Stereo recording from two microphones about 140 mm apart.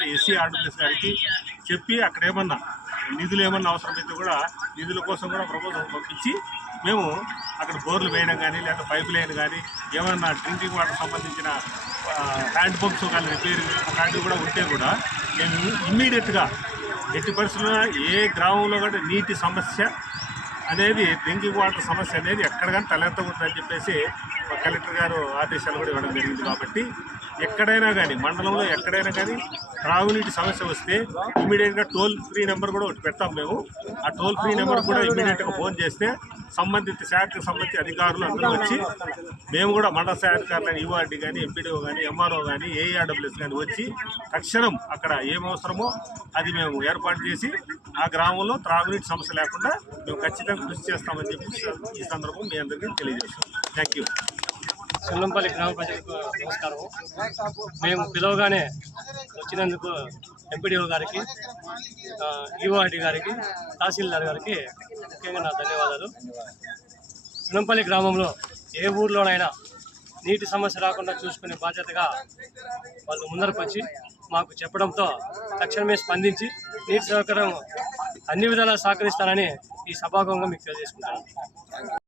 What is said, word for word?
SC RWS గారికి చెప్పి అక్కడ ఏమన్నా నిధులు ఏమన్నా అవసరమైతే కూడా నిధుల కోసం కూడా ప్రపోజల్ పంపించి మేము అక్కడ బోర్లు వేయడం కానీ లేదా పైప్ లైన్ కానీ ఏమన్నా డ్రింకింగ్ వాటర్ సంబంధించిన హ్యాండ్ పంప్స్ కానీ రిపేర్ అలాంటివి కూడా ఉంటే కూడా మేము ఇమ్మీడియట్గా ఎట్టి పరిస్థితుల్లో ఏ గ్రామంలో కూడా నీటి సమస్య అనేది డ్రింకింగ్ వాటర్ సమస్య అనేది ఎక్కడ కానీ తలెత్తకూడదని చెప్పేసి కలెక్టర్ గారు ఆదేశాలు కూడా ఇవ్వడం జరిగింది. కాబట్టి ఎక్కడైనా కానీ మండలంలో ఎక్కడైనా కానీ త్రాగునీటి సమస్య వస్తే ఇమీడియట్గా టోల్ ఫ్రీ నెంబర్ కూడా ఒకటి పెడతాం మేము. ఆ టోల్ ఫ్రీ నెంబర్ కూడా ఇమీడియట్గా ఫోన్ చేస్తే సంబంధిత శాఖకు సంబంధించి అధికారులు అందరూ వచ్చి మేము కూడా మండల స్థాయి అధికారులని ఈఓఆర్డీ కానీ ఎంపీడీఓ కానీ ఎంఆర్ఓ కానీ ఏఈఆర్డబ్ల్యూఎస్ కానీ వచ్చి తక్షణం అక్కడ ఏం అవసరమో అది మేము ఏర్పాటు చేసి ఆ గ్రామంలో త్రాగునీటి సమస్య లేకుండా మేము ఖచ్చితంగా కృషి చేస్తామని చెప్పి ఈ సందర్భం మీ అందరికీ తెలియజేస్తాం. Thank you. సుల్లంపల్లి గ్రామ ప్రజలకు నమస్కారం. మేము పిలవగానే వచ్చినందుకు ఎంపీడీఓ గారికి, ఈఓఆర్డీ గారికి, తహసీల్దార్ గారికి ముఖ్యంగా నా ధన్యవాదాలు. సుల్లంపల్లి గ్రామంలో ఏ ఊర్లోనైనా నీటి సమస్య రాకుండా చూసుకునే బాధ్యతగా వాళ్ళు ముందరకు వచ్చి మాకు చెప్పడంతో తక్షణమే స్పందించి నీటి సౌకర్యం అన్ని విధాలా సహకరిస్తానని ఈ సభాగంగా మీకు తెలియజేసుకుంటాను.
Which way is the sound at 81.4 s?
10° left (ahead or behind).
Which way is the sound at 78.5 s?
15° right (ahead or behind).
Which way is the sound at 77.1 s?
20° right (ahead or behind).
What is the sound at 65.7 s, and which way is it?
Speech, 5° left (ahead or behind).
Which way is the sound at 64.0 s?
10° right (ahead or behind).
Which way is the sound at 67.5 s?
10° right (ahead or behind).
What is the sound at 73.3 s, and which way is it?
Speech, 15° right (ahead or behind).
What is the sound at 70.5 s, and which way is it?
Speech, 10° right (ahead or behind).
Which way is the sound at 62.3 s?
Centre (ahead or behind).